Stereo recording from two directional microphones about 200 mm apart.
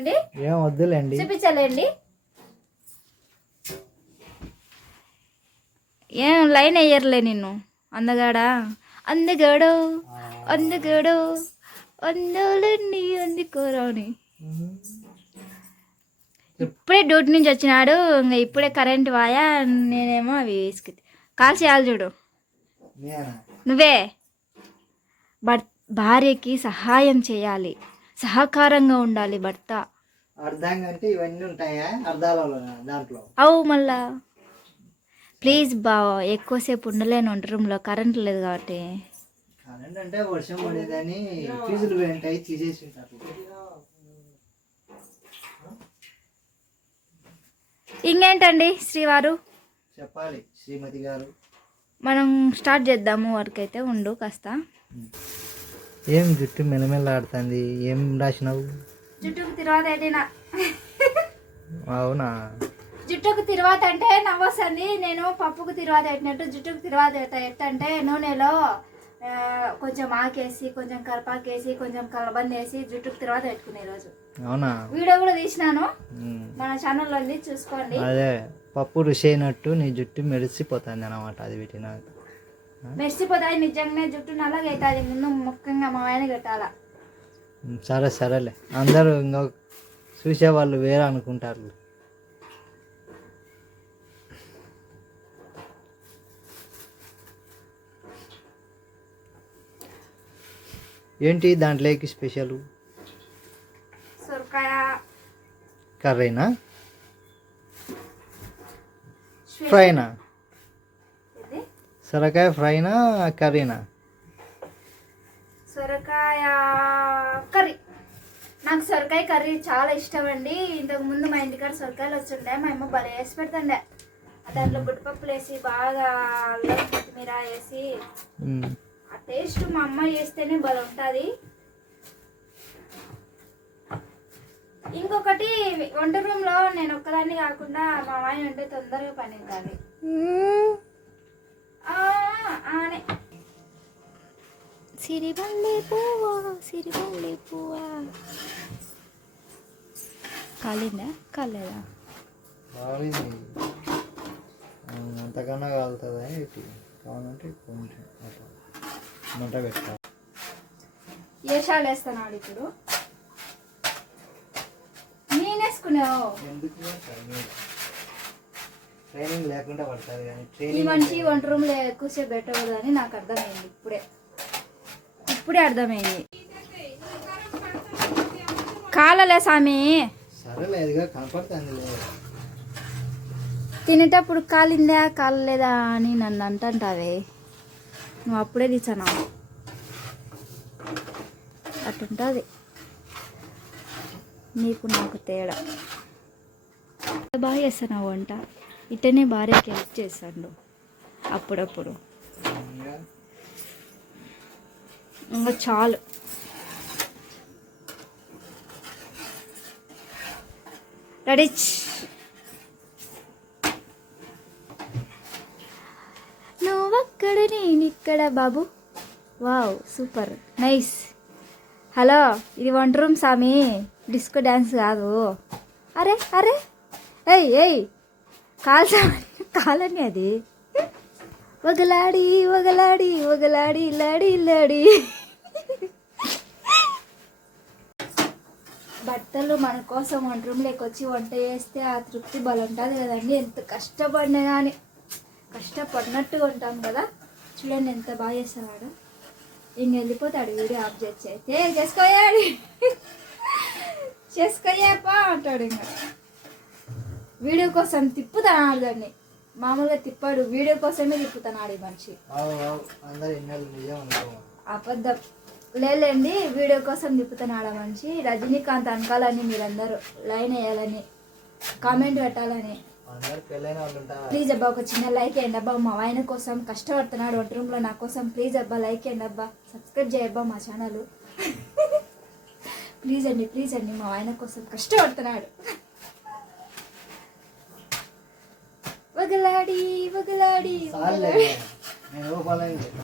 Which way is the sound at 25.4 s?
5° right (ahead or behind).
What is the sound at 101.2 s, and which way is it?
Speech, centre (ahead or behind).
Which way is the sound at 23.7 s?
5° right (ahead or behind).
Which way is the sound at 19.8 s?
15° left (ahead or behind).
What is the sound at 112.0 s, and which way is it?
Speech, 5° right (ahead or behind).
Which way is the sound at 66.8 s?
15° right (ahead or behind).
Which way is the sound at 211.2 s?
5° left (ahead or behind).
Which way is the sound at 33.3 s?
10° right (ahead or behind).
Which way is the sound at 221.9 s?
10° left (ahead or behind).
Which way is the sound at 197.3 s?
30° left (ahead or behind).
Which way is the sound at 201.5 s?
25° left (ahead or behind).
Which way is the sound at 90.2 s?
5° right (ahead or behind).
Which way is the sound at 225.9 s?
15° left (ahead or behind).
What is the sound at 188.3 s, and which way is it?
Speech, 5° left (ahead or behind).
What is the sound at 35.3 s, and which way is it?
A woman's voice, 5° right (ahead or behind).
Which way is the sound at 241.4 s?
20° right (ahead or behind).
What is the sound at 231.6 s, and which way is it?
Child singing, 15° left (ahead or behind).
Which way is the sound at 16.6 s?
Centre (ahead or behind).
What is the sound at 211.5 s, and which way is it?
A woman's voice, 30° left (ahead or behind).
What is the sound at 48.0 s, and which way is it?
Speech, 10° right (ahead or behind).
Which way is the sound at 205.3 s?
10° left (ahead or behind).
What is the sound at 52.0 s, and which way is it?
Speech, 5° left (ahead or behind).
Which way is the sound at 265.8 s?
15° right (ahead or behind).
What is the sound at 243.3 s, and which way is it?
Speech, 20° right (ahead or behind).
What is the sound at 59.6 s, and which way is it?
A woman's voice, 5° right (ahead or behind).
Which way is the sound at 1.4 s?
15° left (ahead or behind).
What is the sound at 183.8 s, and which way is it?
A child's voice, 15° left (ahead or behind).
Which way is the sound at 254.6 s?
25° right (ahead or behind).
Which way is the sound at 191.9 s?
10° left (ahead or behind).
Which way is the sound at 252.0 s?
25° right (ahead or behind).